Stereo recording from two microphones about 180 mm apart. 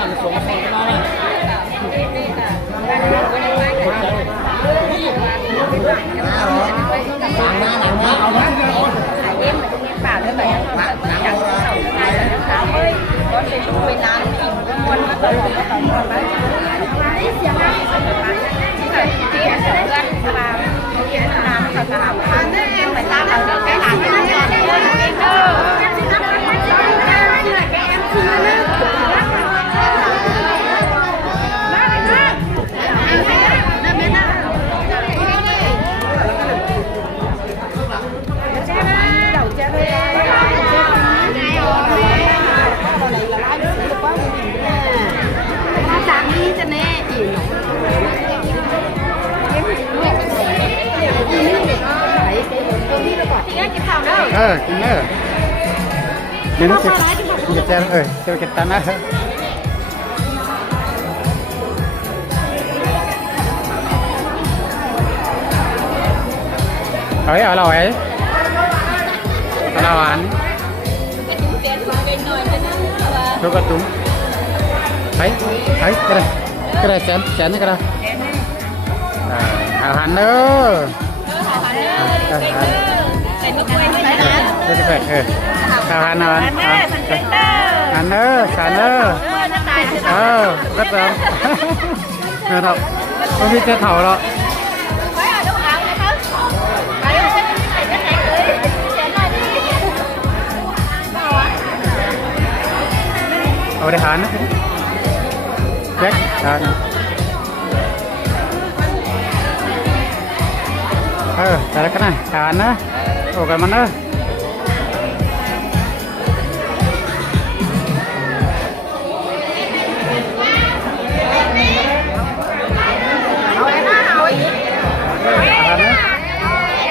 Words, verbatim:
Ờ, chính nữa. Nên nó sẽ sẽ xem ơi, cho cái tan á. Ấy ở đâu ấy? Ở đâu anh? Đâu có túng. Thấy, thấy cái này, cái này chén chén cái đâu? À, hành nữa. Rất là khỏe. Chào Hàn ơi. Hàn ơi, Hàn ơi. Ờ, rất là. Được không? Không biết chơi thầu đâu. Ở đây Hàn á. Check. Đó. Ờ, đây là cái này, Hàn á. Ồ, cái món đó.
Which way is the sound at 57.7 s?
15° left (ahead or behind).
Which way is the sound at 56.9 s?
30° left (ahead or behind).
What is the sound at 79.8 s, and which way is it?
Speech, 20° left (ahead or behind).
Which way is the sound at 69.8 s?
5° left (ahead or behind).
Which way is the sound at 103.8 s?
10° left (ahead or behind).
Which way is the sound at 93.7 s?
10° left (ahead or behind).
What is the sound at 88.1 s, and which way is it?
Speech, 15° left (ahead or behind).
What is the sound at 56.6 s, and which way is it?
Speech, 15° left (ahead or behind).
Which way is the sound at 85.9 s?
10° left (ahead or behind).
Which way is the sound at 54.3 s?
Centre (ahead or behind).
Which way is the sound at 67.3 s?
10° left (ahead or behind).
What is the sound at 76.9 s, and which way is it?
Speech, 25° left (ahead or behind).